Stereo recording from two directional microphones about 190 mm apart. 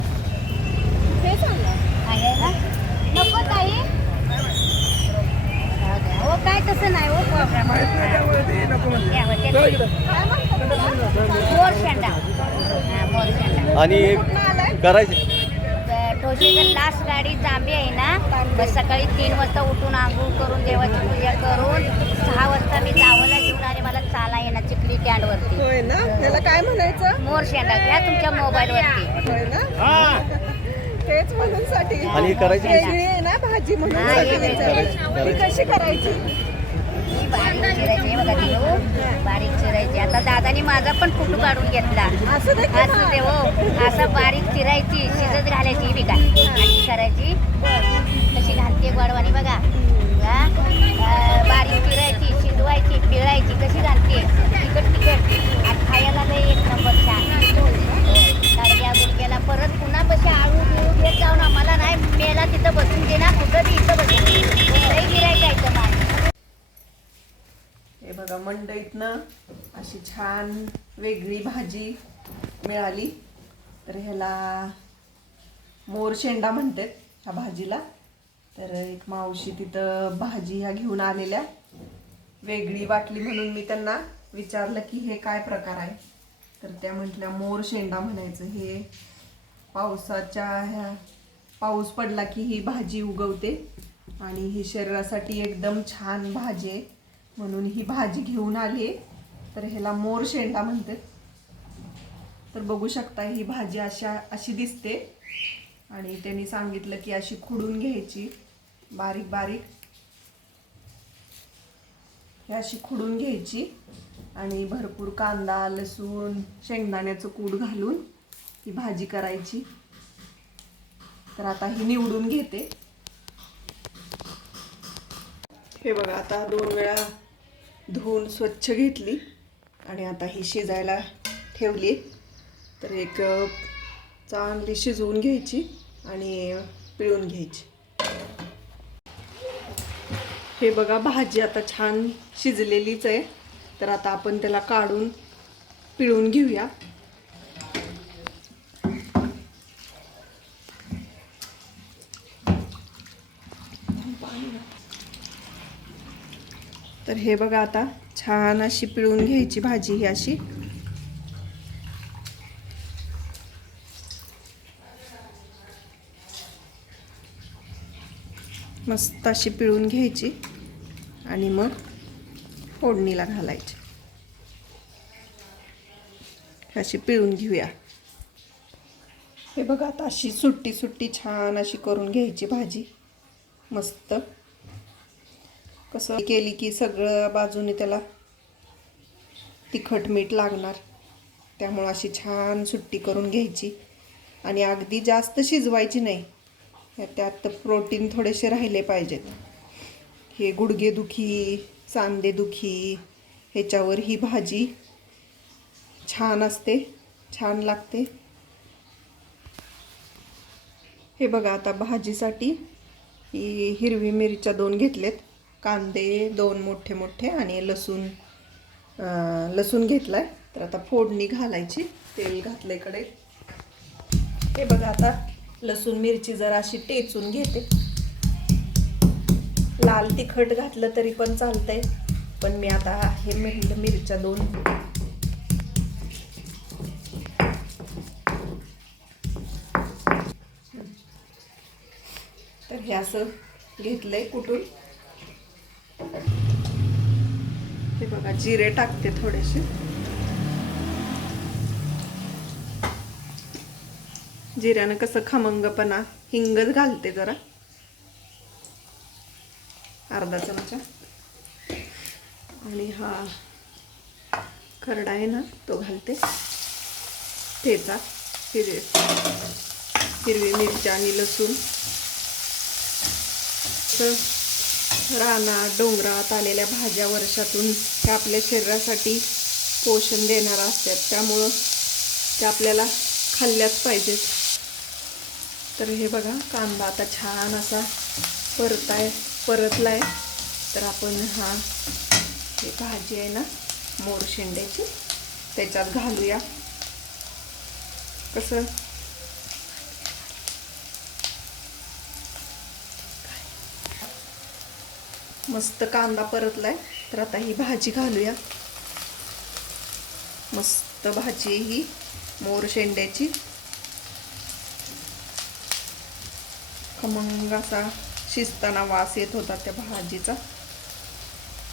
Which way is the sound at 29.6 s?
45° right (ahead or behind).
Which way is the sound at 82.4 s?
20° right (ahead or behind).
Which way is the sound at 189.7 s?
40° left (ahead or behind).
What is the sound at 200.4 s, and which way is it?
A woman's voice, 45° left (ahead or behind).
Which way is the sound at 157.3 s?
45° left (ahead or behind).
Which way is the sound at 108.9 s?
40° right (ahead or behind).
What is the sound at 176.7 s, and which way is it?
A woman's voice, 60° left (ahead or behind).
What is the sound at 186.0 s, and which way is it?
A woman's voice, 45° left (ahead or behind).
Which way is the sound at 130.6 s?
30° left (ahead or behind).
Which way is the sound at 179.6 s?
35° left (ahead or behind).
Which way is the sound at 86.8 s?
25° right (ahead or behind).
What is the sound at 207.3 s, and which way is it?
A woman's voice, 45° left (ahead or behind).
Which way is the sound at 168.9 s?
55° left (ahead or behind).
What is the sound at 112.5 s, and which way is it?
A woman's voice, 30° right (ahead or behind).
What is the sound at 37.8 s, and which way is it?
Speech, 15° left (ahead or behind).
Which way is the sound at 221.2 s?
45° right (ahead or behind).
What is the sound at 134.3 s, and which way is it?
A woman's voice, 40° left (ahead or behind).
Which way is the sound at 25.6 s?
65° right (ahead or behind).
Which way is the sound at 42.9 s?
45° right (ahead or behind).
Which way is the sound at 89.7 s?
20° right (ahead or behind).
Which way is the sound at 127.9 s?
40° left (ahead or behind).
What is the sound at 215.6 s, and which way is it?
Speech, 50° right (ahead or behind).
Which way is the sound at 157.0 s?
55° left (ahead or behind).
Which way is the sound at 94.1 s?
25° right (ahead or behind).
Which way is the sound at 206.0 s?
45° left (ahead or behind).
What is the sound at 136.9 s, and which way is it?
Speech, 45° left (ahead or behind).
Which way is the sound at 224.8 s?
35° left (ahead or behind).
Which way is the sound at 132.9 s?
45° left (ahead or behind).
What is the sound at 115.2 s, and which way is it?
Speech, 20° right (ahead or behind).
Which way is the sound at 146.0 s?
30° left (ahead or behind).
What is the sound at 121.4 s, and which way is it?
Speech, 25° right (ahead or behind).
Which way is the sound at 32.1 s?
Centre (ahead or behind).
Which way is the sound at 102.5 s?
25° right (ahead or behind).